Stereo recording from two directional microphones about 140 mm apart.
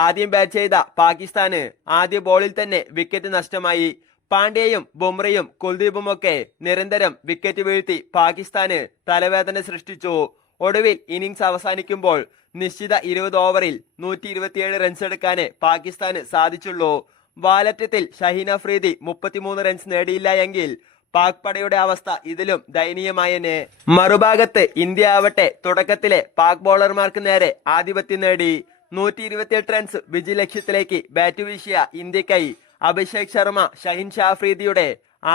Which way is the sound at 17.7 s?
35° left (ahead or behind).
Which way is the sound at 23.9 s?
20° left (ahead or behind).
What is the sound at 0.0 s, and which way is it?
A man's voice, 20° left (ahead or behind).